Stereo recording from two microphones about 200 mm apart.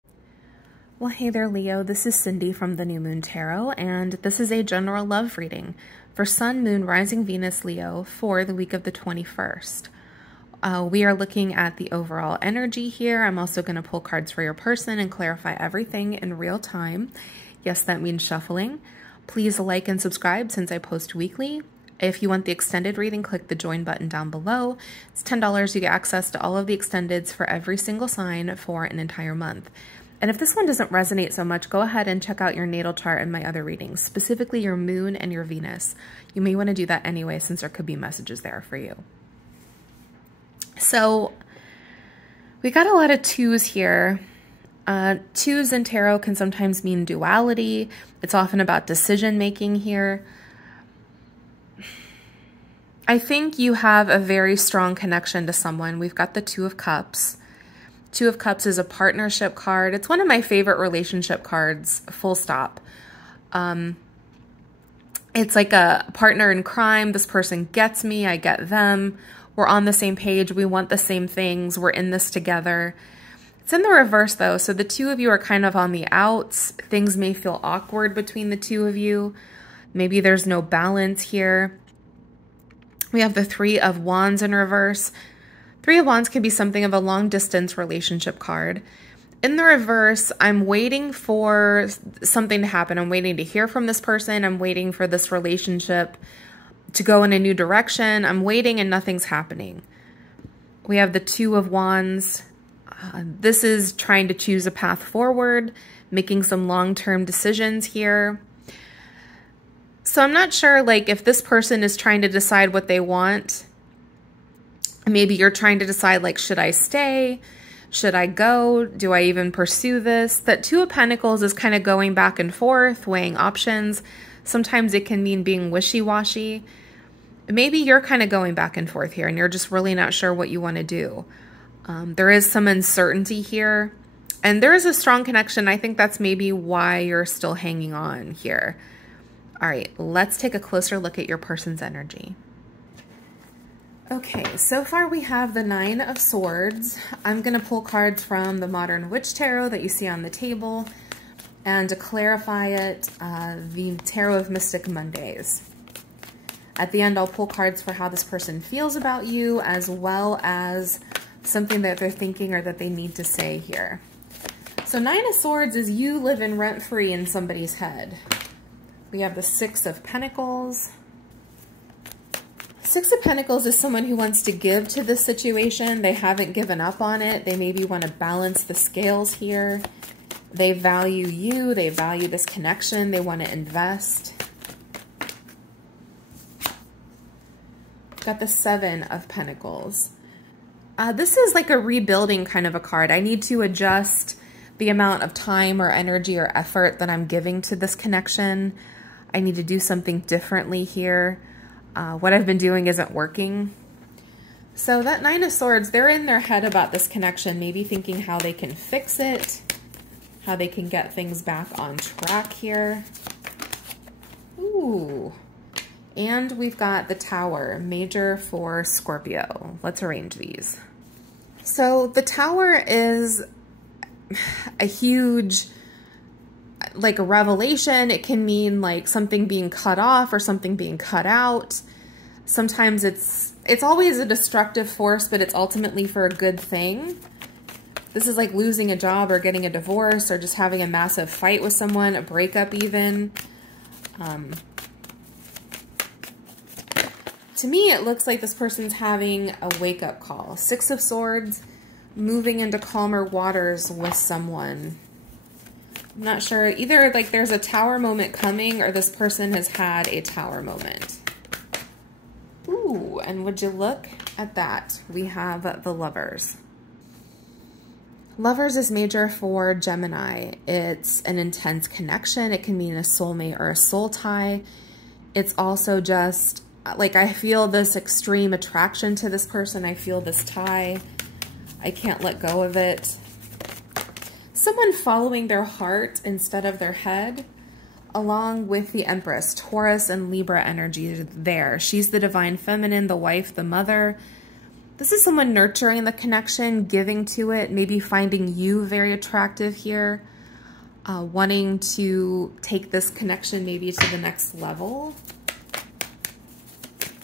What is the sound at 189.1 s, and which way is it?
A woman's voice, 15° left (ahead or behind).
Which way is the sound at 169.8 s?
10° left (ahead or behind).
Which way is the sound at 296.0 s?
20° left (ahead or behind).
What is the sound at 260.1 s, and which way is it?
A woman's voice, 30° left (ahead or behind).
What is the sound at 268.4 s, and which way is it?
A woman's voice, 15° left (ahead or behind).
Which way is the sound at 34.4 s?
Centre (ahead or behind).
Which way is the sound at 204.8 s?
20° left (ahead or behind).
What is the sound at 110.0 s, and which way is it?
Speech, centre (ahead or behind).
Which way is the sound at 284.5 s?
20° left (ahead or behind).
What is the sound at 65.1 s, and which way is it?
Speech, 5° left (ahead or behind).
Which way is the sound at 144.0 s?
10° left (ahead or behind).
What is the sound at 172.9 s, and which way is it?
A woman's voice, 20° left (ahead or behind).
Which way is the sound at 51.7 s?
5° right (ahead or behind).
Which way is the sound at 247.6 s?
20° left (ahead or behind).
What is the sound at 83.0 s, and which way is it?
Speech, centre (ahead or behind).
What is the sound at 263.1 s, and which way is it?
Speech, 30° left (ahead or behind).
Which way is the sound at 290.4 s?
35° left (ahead or behind).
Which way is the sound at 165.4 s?
20° left (ahead or behind).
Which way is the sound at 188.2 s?
25° left (ahead or behind).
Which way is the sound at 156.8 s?
15° left (ahead or behind).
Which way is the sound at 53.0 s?
Centre (ahead or behind).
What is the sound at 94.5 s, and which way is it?
Speech, 5° left (ahead or behind).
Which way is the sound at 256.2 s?
30° left (ahead or behind).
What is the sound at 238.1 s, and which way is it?
A woman's voice, 25° left (ahead or behind).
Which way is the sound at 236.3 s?
20° left (ahead or behind).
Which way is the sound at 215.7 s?
20° left (ahead or behind).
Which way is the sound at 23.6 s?
5° left (ahead or behind).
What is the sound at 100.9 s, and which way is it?
Speech, 5° left (ahead or behind).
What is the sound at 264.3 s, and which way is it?
Speech, 20° left (ahead or behind).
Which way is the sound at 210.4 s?
30° left (ahead or behind).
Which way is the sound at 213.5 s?
50° left (ahead or behind).